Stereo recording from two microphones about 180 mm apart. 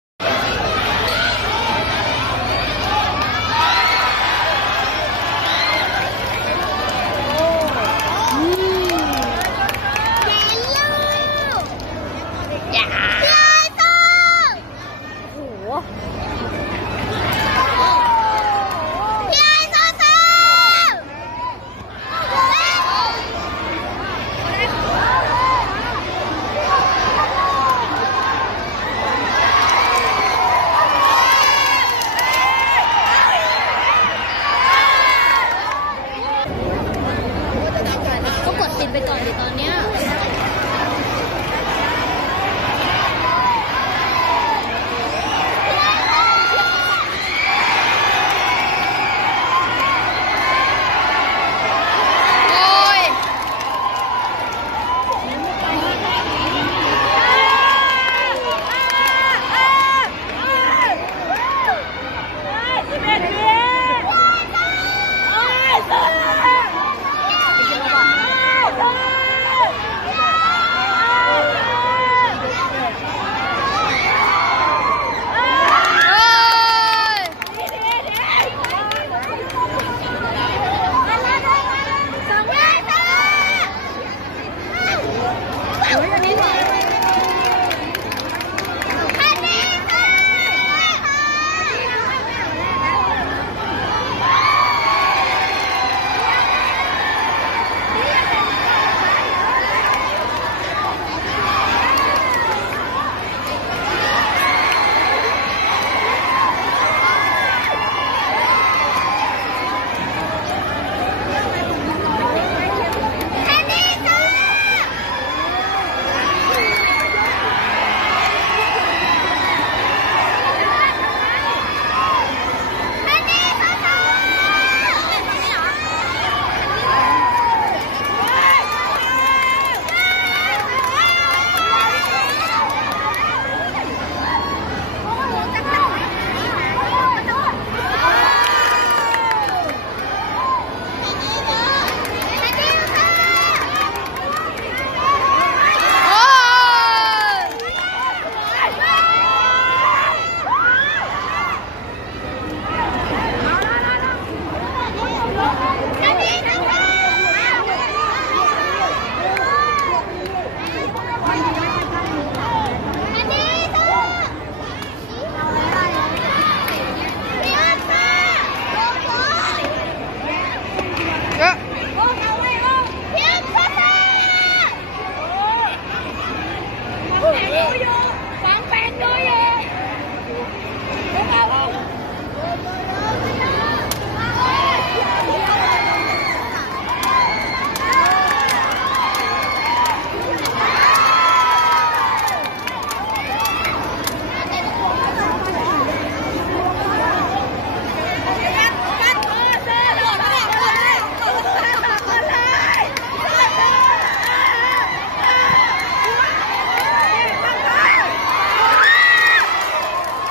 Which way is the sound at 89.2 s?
50° left (ahead or behind).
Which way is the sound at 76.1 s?
Centre (ahead or behind).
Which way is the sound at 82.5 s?
45° left (ahead or behind).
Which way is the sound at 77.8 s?
35° left (ahead or behind).